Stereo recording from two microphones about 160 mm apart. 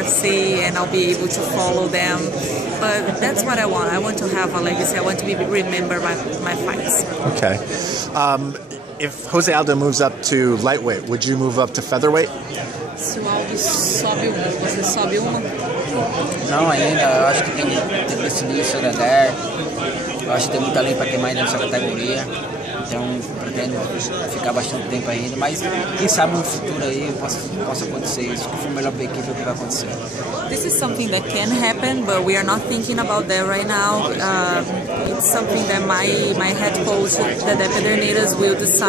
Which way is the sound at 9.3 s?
10° right (ahead or behind).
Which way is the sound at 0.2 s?
15° right (ahead or behind).